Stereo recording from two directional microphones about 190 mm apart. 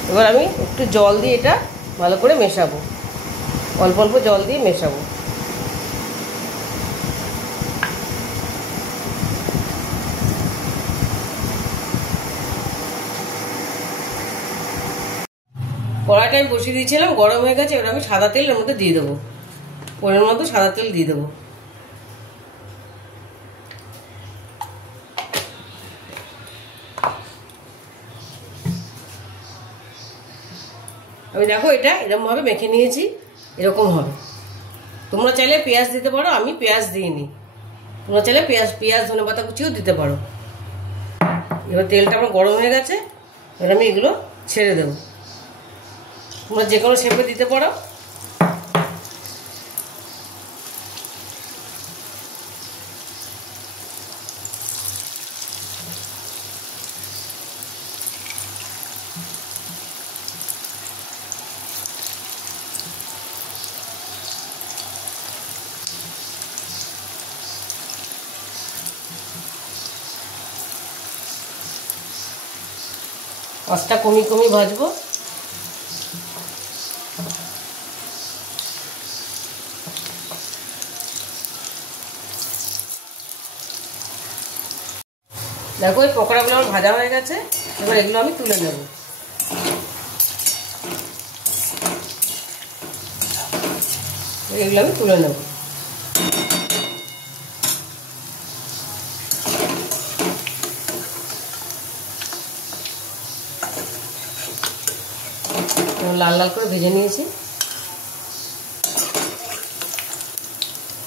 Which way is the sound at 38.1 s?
35° right (ahead or behind).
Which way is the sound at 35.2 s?
35° right (ahead or behind).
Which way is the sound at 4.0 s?
15° right (ahead or behind).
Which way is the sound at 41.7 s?
45° right (ahead or behind).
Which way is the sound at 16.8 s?
35° right (ahead or behind).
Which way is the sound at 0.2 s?
Centre (ahead or behind).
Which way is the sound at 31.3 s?
45° right (ahead or behind).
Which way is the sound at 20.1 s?
40° right (ahead or behind).